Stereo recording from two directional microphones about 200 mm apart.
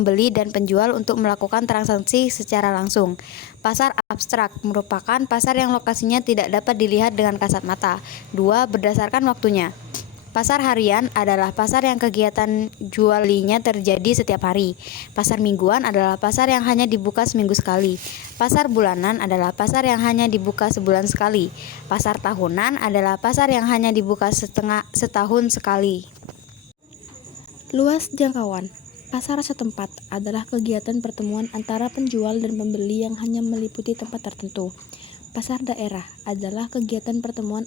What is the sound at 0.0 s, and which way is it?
A woman's voice, 50° left (ahead or behind).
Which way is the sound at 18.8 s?
45° left (ahead or behind).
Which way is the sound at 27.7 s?
30° left (ahead or behind).